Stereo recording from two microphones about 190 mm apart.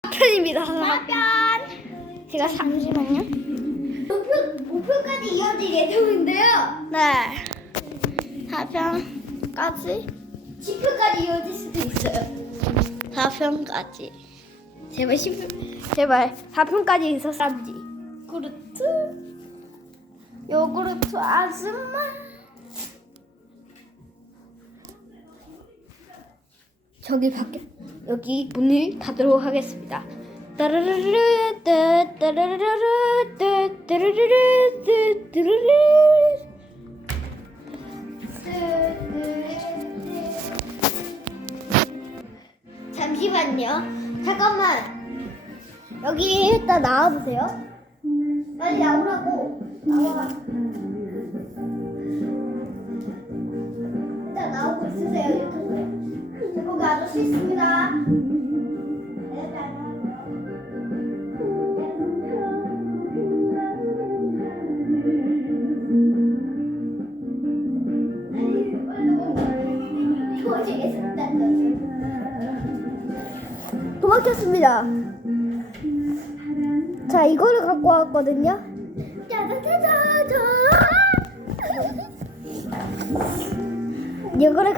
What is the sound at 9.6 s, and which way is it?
A child's voice, 10° left (ahead or behind).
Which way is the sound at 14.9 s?
70° left (ahead or behind).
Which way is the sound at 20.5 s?
20° right (ahead or behind).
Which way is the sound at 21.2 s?
15° right (ahead or behind).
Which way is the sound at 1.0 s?
10° left (ahead or behind).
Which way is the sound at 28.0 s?
10° right (ahead or behind).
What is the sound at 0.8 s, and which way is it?
Music, 25° left (ahead or behind).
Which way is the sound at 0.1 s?
5° right (ahead or behind).